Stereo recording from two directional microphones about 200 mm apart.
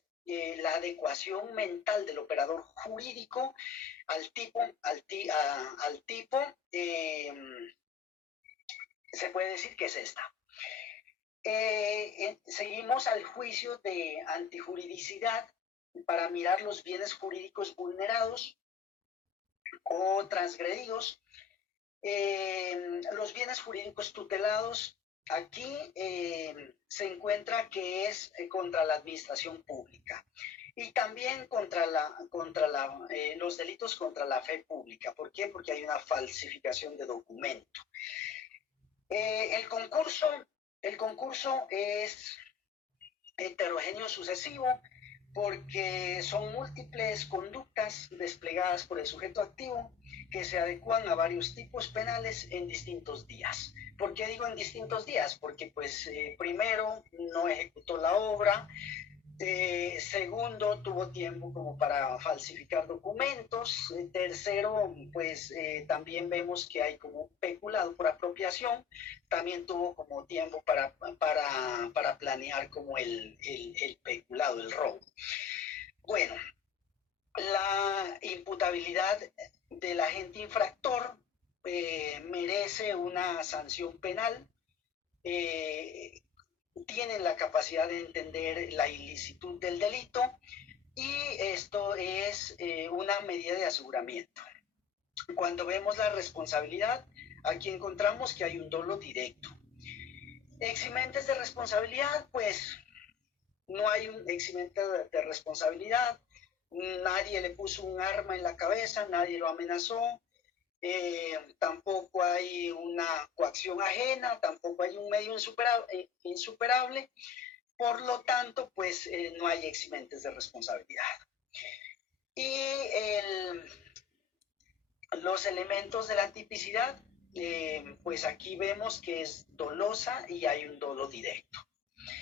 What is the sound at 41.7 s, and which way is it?
Speech, 5° left (ahead or behind).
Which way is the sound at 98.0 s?
10° left (ahead or behind).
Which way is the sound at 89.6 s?
5° left (ahead or behind).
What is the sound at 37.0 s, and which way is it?
A man's voice, 35° left (ahead or behind).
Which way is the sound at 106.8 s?
5° left (ahead or behind).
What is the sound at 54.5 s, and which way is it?
Speech, 5° left (ahead or behind).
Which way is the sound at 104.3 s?
5° left (ahead or behind).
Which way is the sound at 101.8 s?
5° left (ahead or behind).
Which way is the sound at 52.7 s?
45° left (ahead or behind).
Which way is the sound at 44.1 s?
5° left (ahead or behind).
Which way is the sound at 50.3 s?
5° left (ahead or behind).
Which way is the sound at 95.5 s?
10° left (ahead or behind).